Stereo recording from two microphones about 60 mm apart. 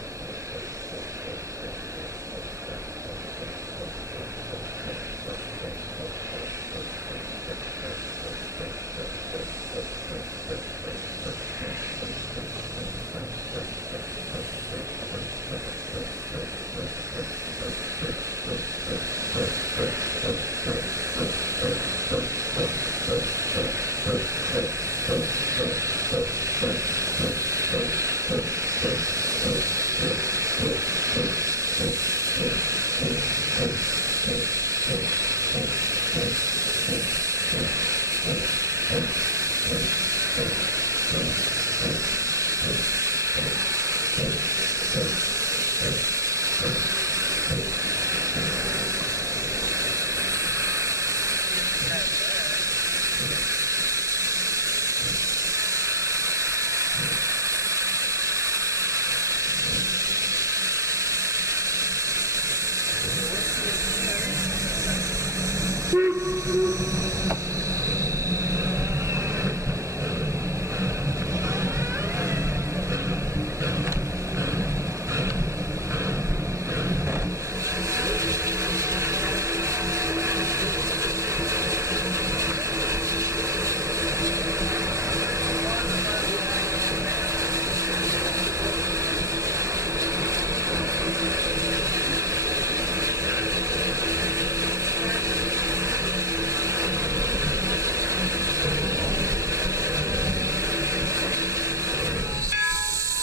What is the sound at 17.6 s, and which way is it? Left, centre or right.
Steam, right.